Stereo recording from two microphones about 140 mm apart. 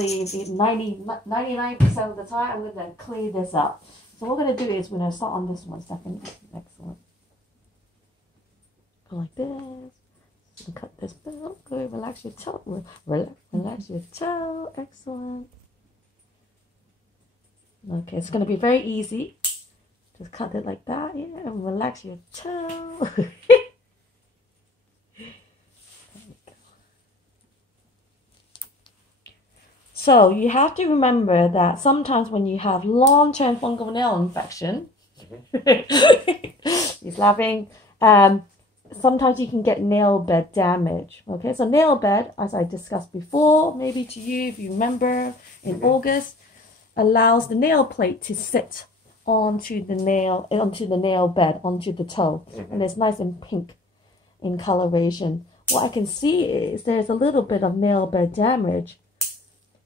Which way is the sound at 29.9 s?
90° left.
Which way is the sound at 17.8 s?
40° left (ahead or behind).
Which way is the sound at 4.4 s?
30° left (ahead or behind).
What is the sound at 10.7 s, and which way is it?
A woman's voice, 20° left (ahead or behind).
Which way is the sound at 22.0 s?
25° left (ahead or behind).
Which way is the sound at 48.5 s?
90° left.